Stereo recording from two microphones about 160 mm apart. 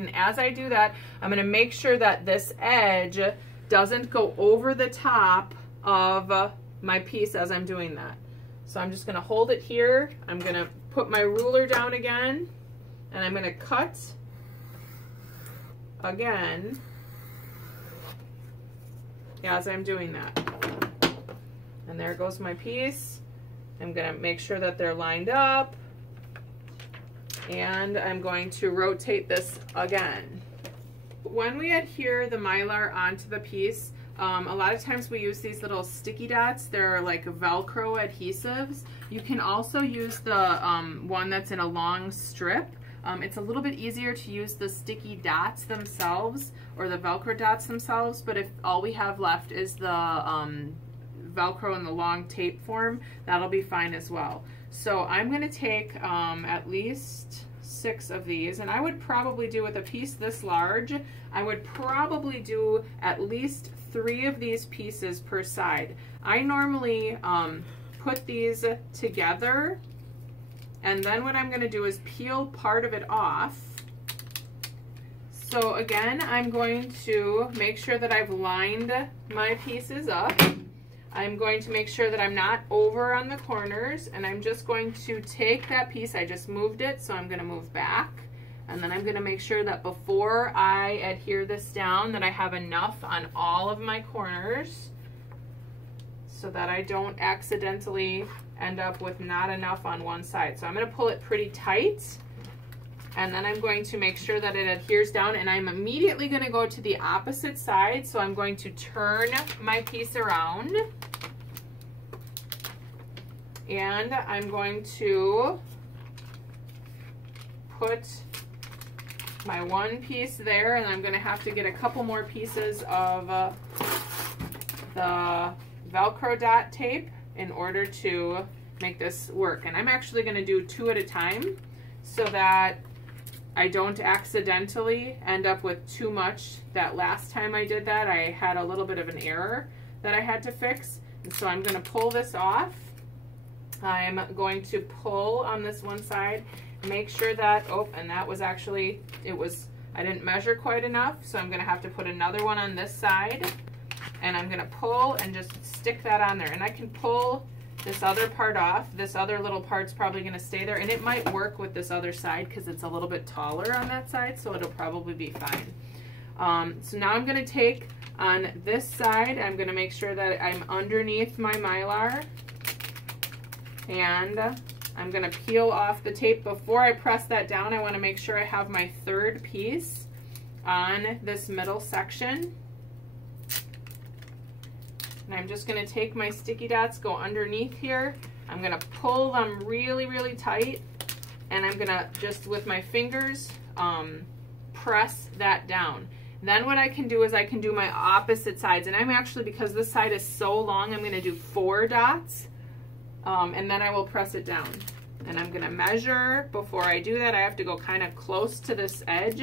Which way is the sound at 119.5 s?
10° left (ahead or behind).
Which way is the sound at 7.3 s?
20° left (ahead or behind).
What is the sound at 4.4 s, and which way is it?
Speech, 30° left (ahead or behind).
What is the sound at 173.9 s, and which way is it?
Speech, 20° left (ahead or behind).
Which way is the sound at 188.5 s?
15° left (ahead or behind).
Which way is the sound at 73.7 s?
10° left (ahead or behind).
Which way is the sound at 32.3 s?
5° left (ahead or behind).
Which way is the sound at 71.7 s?
20° left (ahead or behind).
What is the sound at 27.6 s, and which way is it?
Speech, 10° left (ahead or behind).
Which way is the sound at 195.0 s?
25° left (ahead or behind).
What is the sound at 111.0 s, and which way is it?
Typing, centre (ahead or behind).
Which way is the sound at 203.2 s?
30° left (ahead or behind).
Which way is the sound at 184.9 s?
20° left (ahead or behind).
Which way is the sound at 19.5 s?
30° left (ahead or behind).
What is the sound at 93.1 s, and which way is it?
Speech, 10° left (ahead or behind).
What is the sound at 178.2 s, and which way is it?
A woman's voice, 30° left (ahead or behind).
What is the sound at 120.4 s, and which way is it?
A woman's voice, 20° left (ahead or behind).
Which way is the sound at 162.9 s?
25° left (ahead or behind).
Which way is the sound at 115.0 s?
20° left (ahead or behind).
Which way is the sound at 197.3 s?
20° left (ahead or behind).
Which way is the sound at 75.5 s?
10° left (ahead or behind).